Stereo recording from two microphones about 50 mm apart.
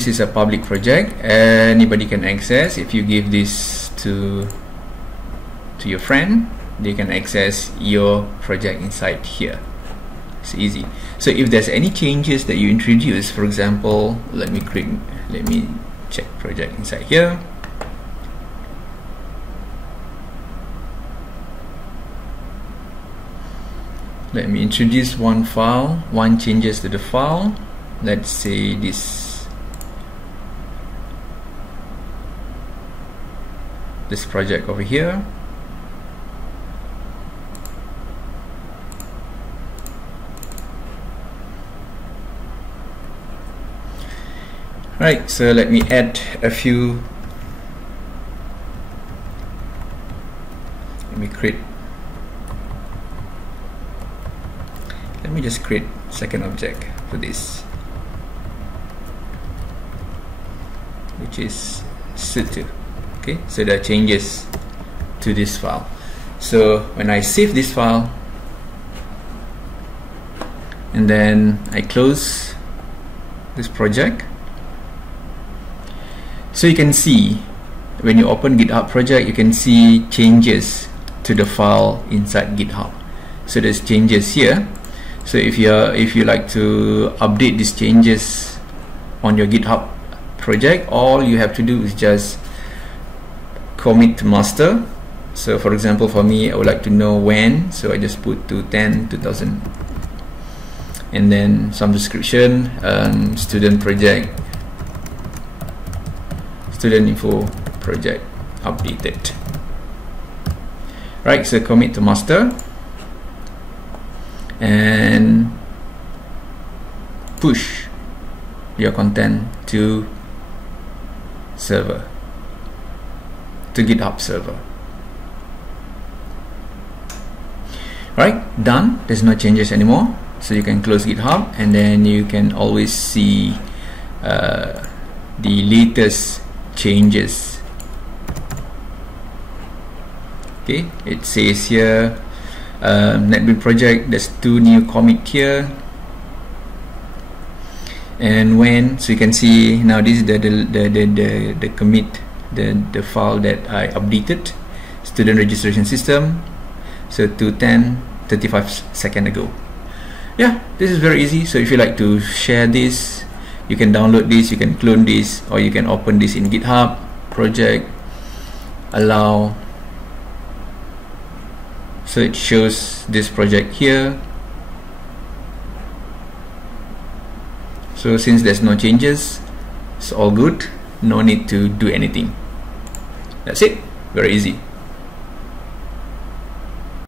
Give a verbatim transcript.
This is a public project, anybody can access. If you give this to to your friend, they can access your project inside here. It's easy. So if there's any changes that you introduce, for example, let me click, let me check project inside here. Let me introduce one file, one changes to the file. Let's say this this project over here. Right, so let me add a few. Let me create. Let me just create second object for this, which is sutu. Okay, so there are changes to this file. So when I save this file and then I close this project, so you can see when you open GitHub project, you can see changes to the file inside GitHub. So there's changes here. So if you are, if you like to update these changes on your GitHub project, all you have to do is just commit to master. So for example, for me, I would like to know when, so I just put to ten two thousand, and then some description, um, student project, student info project updated. Right, so commit to master and push your content to server, to GitHub server. Right, done. There's no changes anymore, so you can close GitHub, and then you can always see uh, the latest changes. Okay, it says here uh, NetBeans project, there's two new commit here, and when, so you can see now this is the the the the, the, the commit, the the file that I updated, student registration system, so to ten thirty-five seconds ago. Yeah, this is very easy. So if you like to share this, you can download this, you can clone this, or you can open this in GitHub project, allow, so it shows this project here. So since there's no changes, it's all good, no need to do anything. That's it, very easy.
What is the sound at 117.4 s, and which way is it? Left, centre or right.
Speech, centre.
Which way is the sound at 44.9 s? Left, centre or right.
Centre.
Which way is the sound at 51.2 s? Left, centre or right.
Centre.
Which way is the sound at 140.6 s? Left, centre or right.
Centre.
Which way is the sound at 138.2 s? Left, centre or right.
Right.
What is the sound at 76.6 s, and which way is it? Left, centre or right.
Speech, centre.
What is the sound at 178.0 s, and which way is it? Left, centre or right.
Speech, centre.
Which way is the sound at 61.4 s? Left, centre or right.
Centre.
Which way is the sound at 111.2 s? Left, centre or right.
Centre.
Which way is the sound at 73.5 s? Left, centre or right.
Centre.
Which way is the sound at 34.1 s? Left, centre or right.
Centre.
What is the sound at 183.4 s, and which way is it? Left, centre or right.
Speech, centre.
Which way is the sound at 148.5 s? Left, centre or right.
Centre.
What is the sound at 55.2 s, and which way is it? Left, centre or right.
Speech, centre.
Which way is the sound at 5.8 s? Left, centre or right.
Centre.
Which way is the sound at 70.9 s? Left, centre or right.
Centre.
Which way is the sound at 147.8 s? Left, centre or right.
Centre.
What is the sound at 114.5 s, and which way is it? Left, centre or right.
Speech, centre.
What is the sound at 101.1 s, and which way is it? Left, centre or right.
Speech, centre.